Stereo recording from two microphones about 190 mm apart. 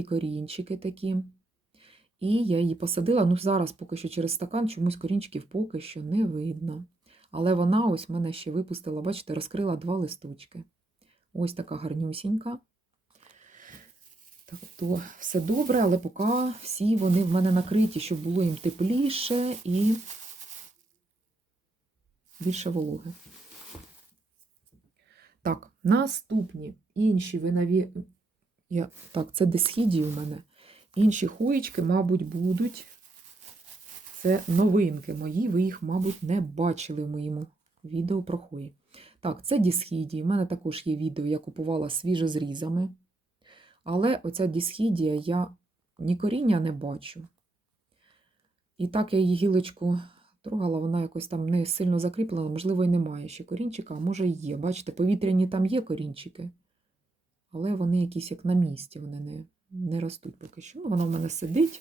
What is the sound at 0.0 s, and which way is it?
Speech, 30° right (ahead or behind).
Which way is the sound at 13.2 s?
40° right (ahead or behind).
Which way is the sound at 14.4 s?
45° right (ahead or behind).